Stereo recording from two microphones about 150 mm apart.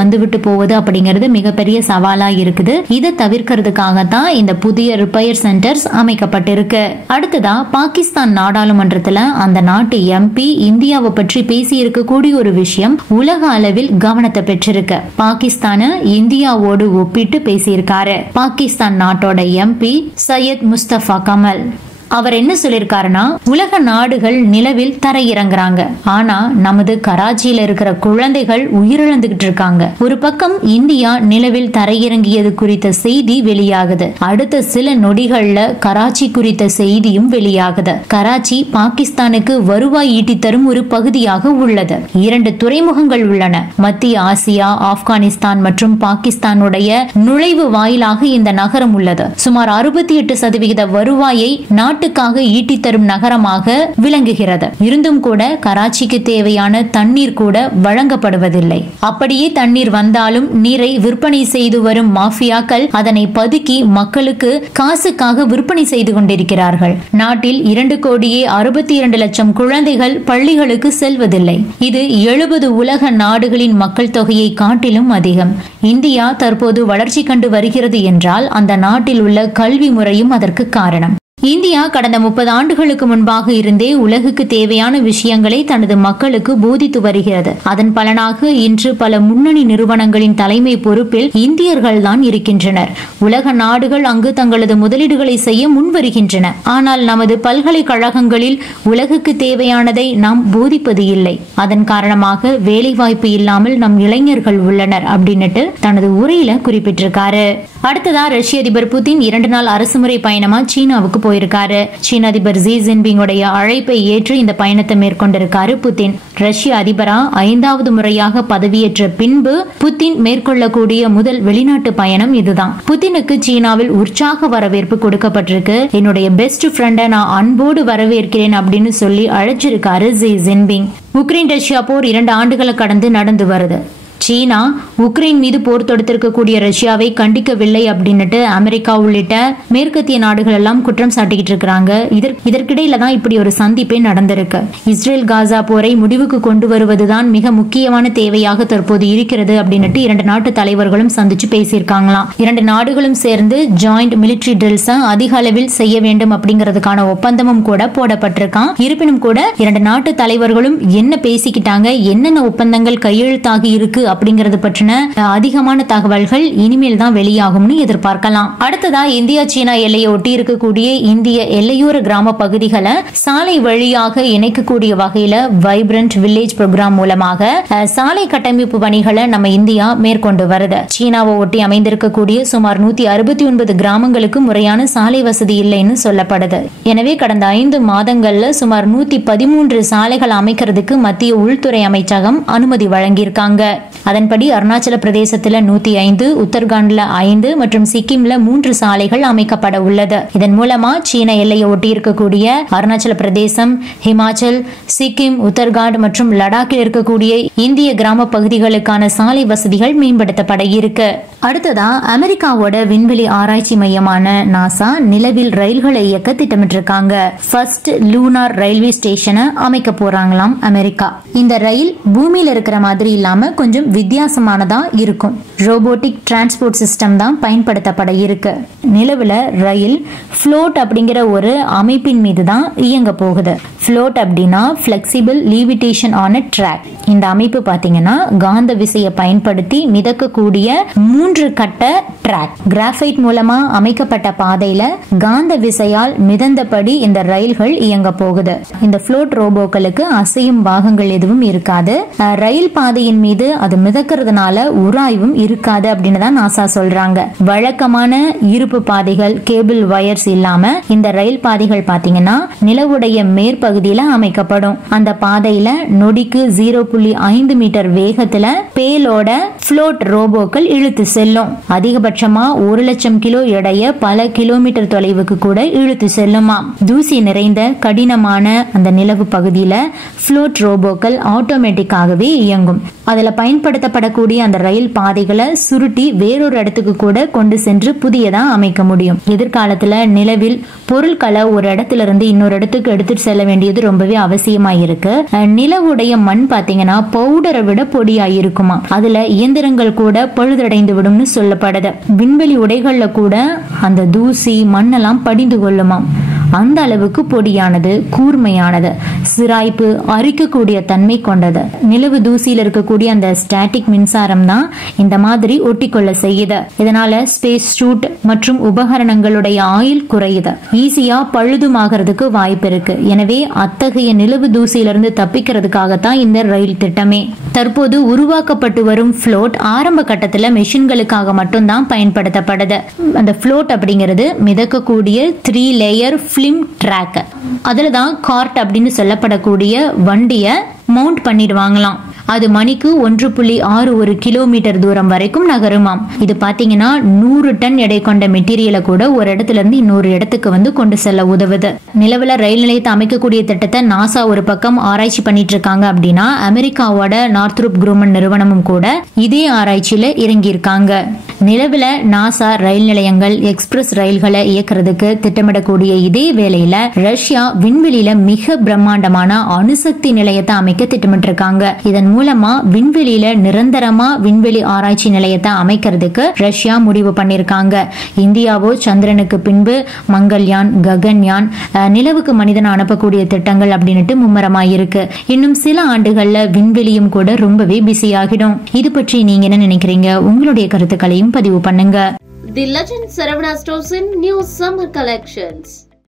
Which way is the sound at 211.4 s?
20° right (ahead or behind).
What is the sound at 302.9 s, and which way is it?
Speech, 10° right (ahead or behind).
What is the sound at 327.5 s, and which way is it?
Speech, 10° left (ahead or behind).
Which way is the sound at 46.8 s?
Centre (ahead or behind).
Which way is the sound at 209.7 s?
Centre (ahead or behind).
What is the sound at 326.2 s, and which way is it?
A woman's voice, 10° right (ahead or behind).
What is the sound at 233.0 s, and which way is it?
Speech, 15° right (ahead or behind).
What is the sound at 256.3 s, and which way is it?
A woman's voice, 15° right (ahead or behind).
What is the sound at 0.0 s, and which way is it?
A woman's voice, 5° right (ahead or behind).